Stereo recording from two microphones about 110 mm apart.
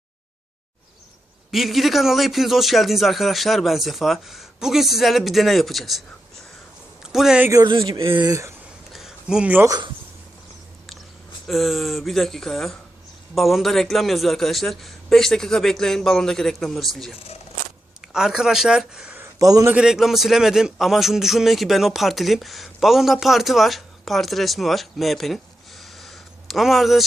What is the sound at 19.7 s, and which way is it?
A man's voice, 5° right (ahead or behind).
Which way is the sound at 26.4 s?
Centre (ahead or behind).